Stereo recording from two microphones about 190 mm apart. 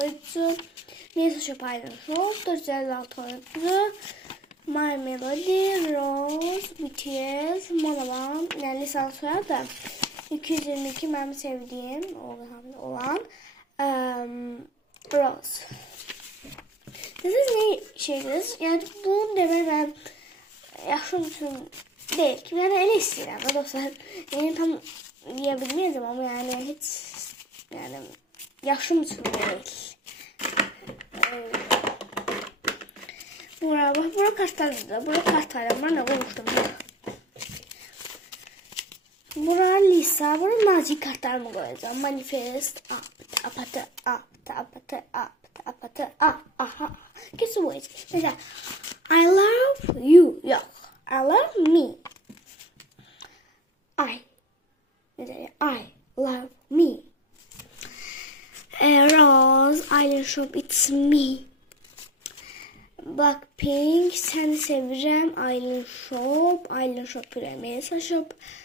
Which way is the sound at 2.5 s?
50° left (ahead or behind).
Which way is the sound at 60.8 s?
35° left (ahead or behind).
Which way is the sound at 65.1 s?
70° left (ahead or behind).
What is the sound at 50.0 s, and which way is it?
A woman's voice, 25° left (ahead or behind).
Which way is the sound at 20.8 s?
55° left (ahead or behind).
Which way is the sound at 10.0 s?
20° left (ahead or behind).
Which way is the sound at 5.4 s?
25° left (ahead or behind).